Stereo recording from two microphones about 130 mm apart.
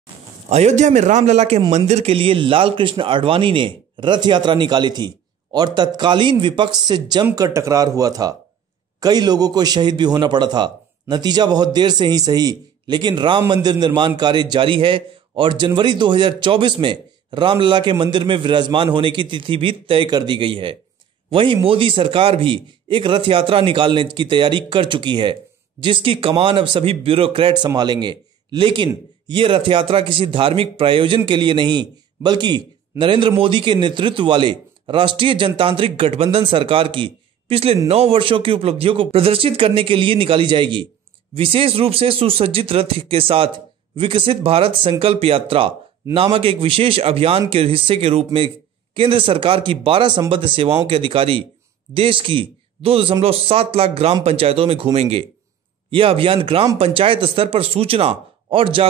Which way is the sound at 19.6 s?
40° right (ahead or behind).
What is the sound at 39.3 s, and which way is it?
Speech, 45° right (ahead or behind).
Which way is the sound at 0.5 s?
60° right (ahead or behind).